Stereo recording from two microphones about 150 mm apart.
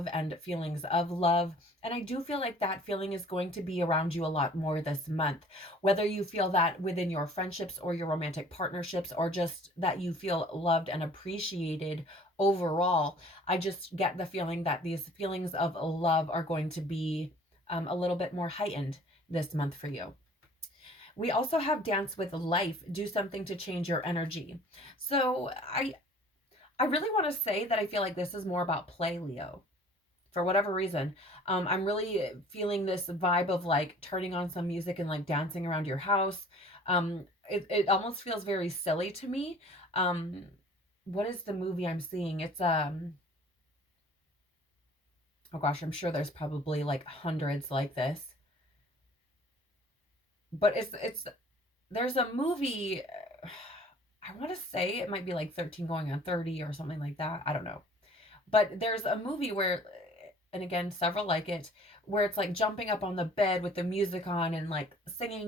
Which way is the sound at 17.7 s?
40° left (ahead or behind).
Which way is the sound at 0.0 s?
40° left (ahead or behind).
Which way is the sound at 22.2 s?
35° left (ahead or behind).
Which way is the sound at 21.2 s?
40° left (ahead or behind).